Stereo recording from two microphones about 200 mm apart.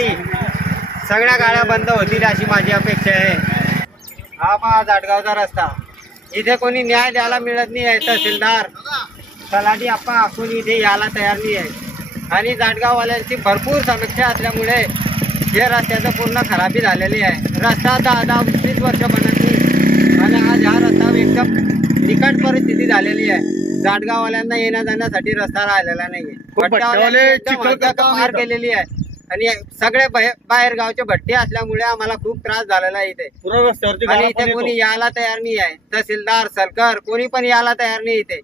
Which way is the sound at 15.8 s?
35° right (ahead or behind).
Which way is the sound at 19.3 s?
40° right (ahead or behind).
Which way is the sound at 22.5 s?
Centre (ahead or behind).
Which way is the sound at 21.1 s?
35° right (ahead or behind).